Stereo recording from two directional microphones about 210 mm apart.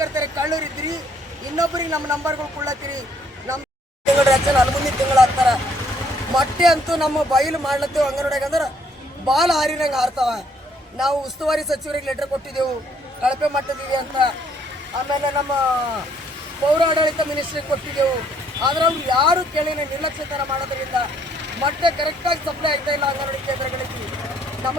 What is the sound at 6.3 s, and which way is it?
Speech, centre (ahead or behind).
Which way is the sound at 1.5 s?
15° right (ahead or behind).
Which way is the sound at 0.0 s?
15° right (ahead or behind).